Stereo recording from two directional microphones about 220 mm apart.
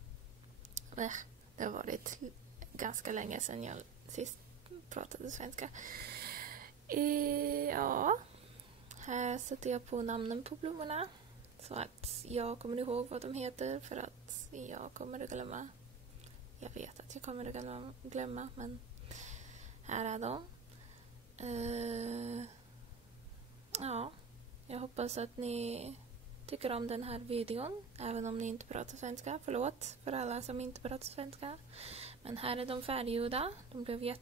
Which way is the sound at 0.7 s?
35° right (ahead or behind).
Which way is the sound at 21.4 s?
30° right (ahead or behind).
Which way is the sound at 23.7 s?
30° right (ahead or behind).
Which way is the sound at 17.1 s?
30° right (ahead or behind).